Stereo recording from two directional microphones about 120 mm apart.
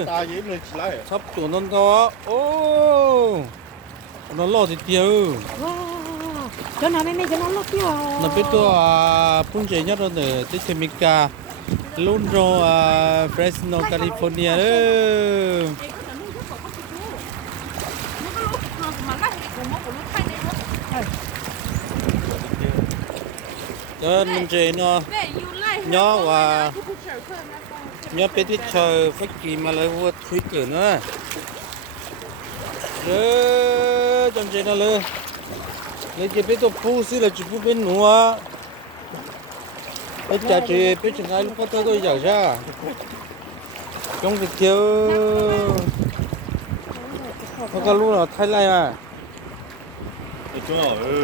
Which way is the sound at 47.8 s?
25° right (ahead or behind).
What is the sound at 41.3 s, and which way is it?
Speech, 65° right (ahead or behind).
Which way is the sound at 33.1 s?
40° right (ahead or behind).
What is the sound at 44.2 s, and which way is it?
Speech, 30° right (ahead or behind).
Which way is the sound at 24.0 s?
45° right (ahead or behind).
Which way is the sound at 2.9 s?
50° right (ahead or behind).